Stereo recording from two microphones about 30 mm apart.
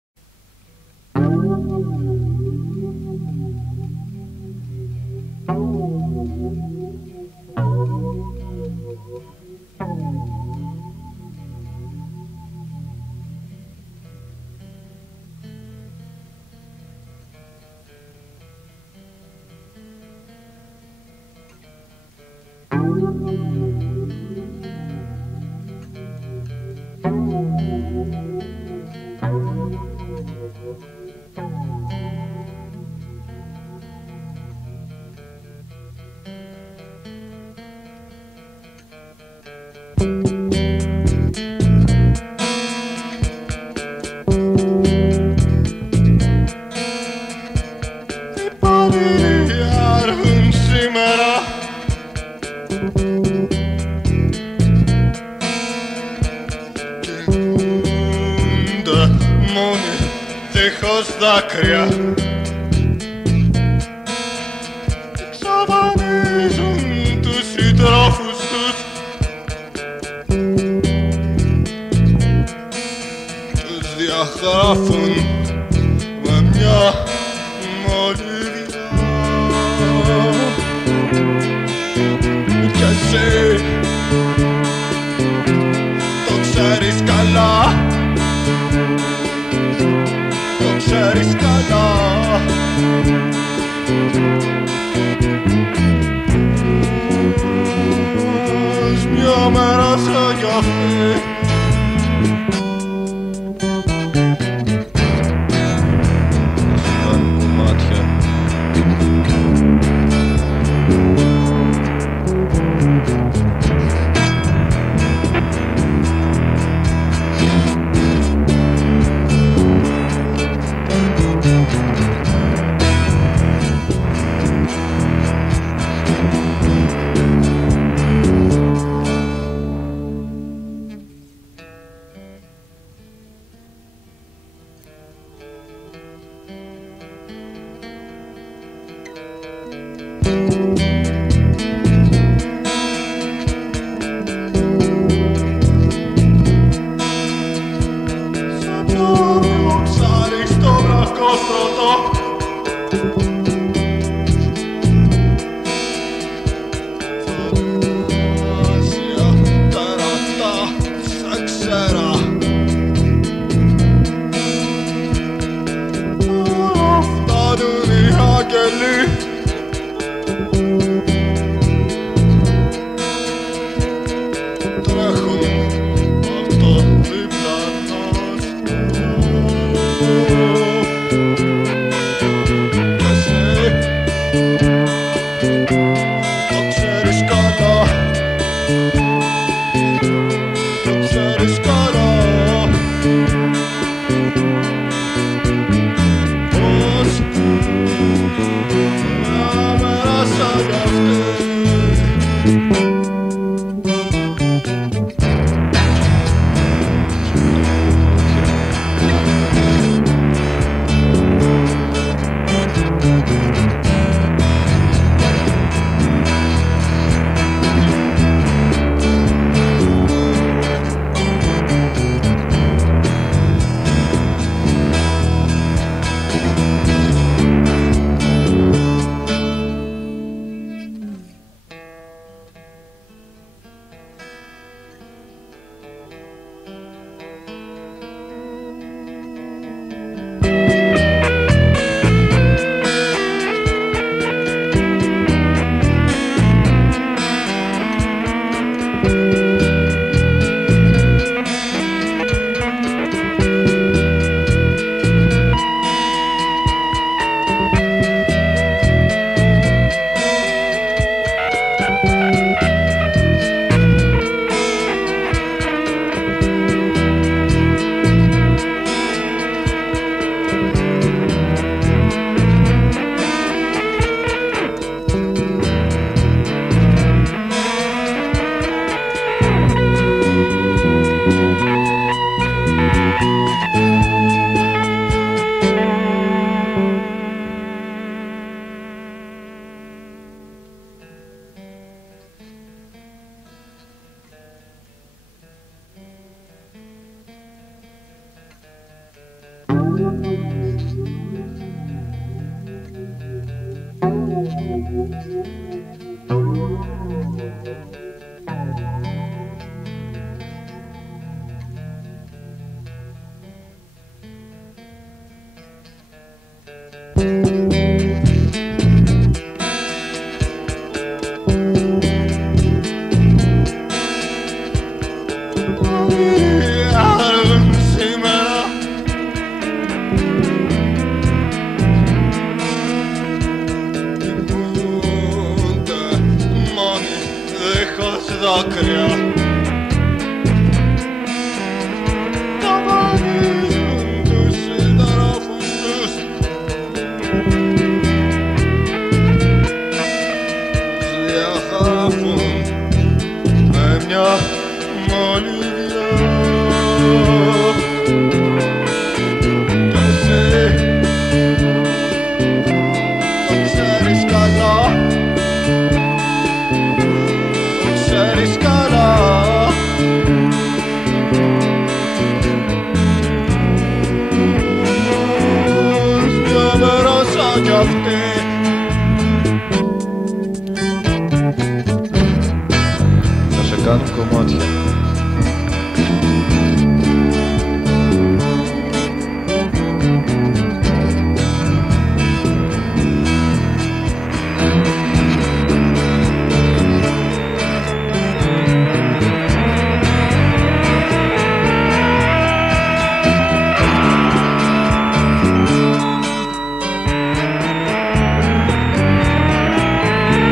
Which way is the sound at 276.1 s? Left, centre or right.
Centre.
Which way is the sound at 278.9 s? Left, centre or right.
Centre.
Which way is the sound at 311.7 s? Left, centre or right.
Centre.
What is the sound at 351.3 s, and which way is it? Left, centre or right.
Music, right.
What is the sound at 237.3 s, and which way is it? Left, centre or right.
Music, centre.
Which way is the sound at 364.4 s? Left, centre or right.
Centre.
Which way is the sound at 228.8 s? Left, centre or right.
Centre.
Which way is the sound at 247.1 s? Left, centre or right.
Right.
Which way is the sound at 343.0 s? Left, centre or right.
Right.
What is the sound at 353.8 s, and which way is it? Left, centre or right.
Music, right.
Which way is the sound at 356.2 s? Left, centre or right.
Right.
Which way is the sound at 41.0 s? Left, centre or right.
Centre.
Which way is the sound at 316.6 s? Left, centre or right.
Centre.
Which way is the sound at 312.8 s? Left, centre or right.
Centre.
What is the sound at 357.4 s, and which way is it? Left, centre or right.
Music, centre.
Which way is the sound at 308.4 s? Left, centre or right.
Right.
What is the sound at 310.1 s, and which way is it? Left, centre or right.
Music, right.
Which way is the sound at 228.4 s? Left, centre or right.
Right.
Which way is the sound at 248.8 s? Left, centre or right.
Right.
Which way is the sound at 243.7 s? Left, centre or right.
Right.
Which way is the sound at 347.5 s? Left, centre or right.
Right.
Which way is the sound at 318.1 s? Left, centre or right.
Centre.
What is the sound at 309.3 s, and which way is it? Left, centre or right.
Music, right.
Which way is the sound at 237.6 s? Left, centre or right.
Centre.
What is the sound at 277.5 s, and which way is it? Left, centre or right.
Music, centre.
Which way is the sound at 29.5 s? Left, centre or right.
Centre.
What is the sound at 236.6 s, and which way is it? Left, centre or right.
Music, centre.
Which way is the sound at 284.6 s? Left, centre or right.
Right.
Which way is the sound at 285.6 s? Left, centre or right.
Centre.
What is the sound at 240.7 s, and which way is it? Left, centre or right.
Music, centre.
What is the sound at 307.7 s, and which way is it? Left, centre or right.
Music, centre.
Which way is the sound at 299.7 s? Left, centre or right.
Centre.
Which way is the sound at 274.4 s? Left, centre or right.
Centre.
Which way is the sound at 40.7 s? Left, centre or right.
Centre.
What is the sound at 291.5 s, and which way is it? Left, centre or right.
Music, centre.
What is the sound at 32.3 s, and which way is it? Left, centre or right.
Music, centre.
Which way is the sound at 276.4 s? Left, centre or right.
Right.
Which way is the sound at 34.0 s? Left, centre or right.
Centre.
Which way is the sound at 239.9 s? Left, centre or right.
Right.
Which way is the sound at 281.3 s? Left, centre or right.
Right.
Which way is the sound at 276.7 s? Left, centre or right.
Centre.